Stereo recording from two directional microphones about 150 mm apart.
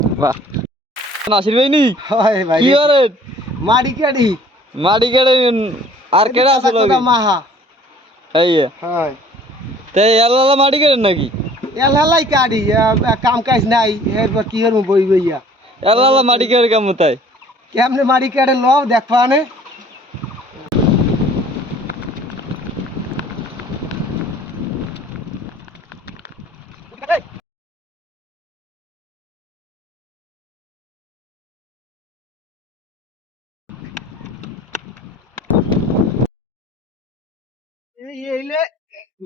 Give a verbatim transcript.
বাহ নাসির ভাই নি হয় ভাই কি করেন মাটি কাটি মাটি কাটি আর কেডা আছে লগে মাহা এই হয় তে এলালা মাটি কাটেন নাকি এলালাই কাটি কাম কাজ নাই এরপর কি হরম বই বইয়া এলালা মাটি কাটে কাম তাই কেমনে মাটি কাটে ল দেখবানে এইলে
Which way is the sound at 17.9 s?
20° right (ahead or behind).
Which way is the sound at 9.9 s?
45° right (ahead or behind).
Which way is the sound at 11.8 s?
20° right (ahead or behind).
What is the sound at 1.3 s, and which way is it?
A man's voice, 35° right (ahead or behind).